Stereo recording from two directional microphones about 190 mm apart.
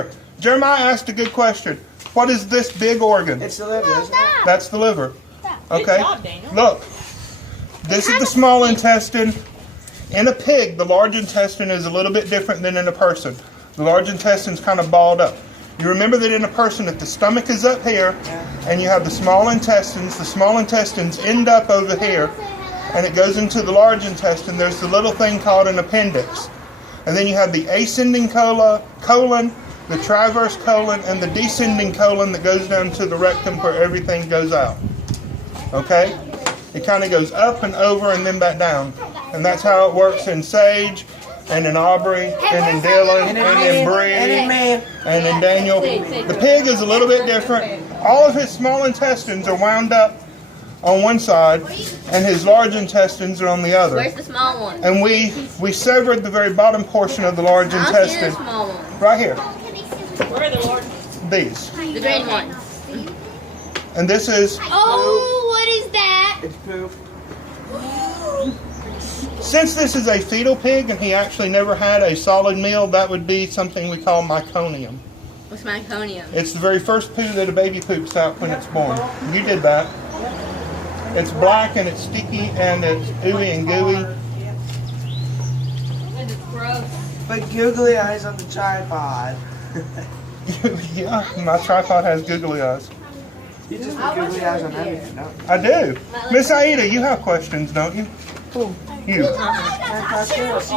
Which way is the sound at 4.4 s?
20° left (ahead or behind).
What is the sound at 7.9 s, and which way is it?
A man's voice, 20° left (ahead or behind).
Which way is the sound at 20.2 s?
20° left (ahead or behind).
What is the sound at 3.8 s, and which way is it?
A child's voice, 45° left (ahead or behind).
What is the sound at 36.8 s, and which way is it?
Speech, 20° left (ahead or behind).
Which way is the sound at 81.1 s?
25° left (ahead or behind).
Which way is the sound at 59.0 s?
20° left (ahead or behind).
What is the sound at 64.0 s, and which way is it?
Speech, 20° left (ahead or behind).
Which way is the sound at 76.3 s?
25° left (ahead or behind).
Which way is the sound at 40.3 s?
20° left (ahead or behind).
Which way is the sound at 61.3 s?
20° left (ahead or behind).